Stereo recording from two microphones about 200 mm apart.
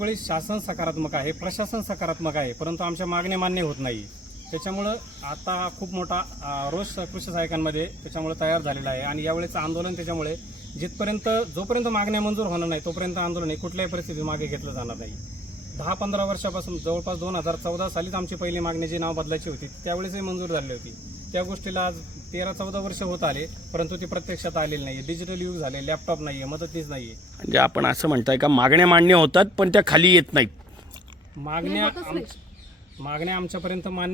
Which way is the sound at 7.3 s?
45° right (ahead or behind).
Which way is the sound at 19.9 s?
15° right (ahead or behind).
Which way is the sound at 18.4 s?
40° right (ahead or behind).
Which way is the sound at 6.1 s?
15° right (ahead or behind).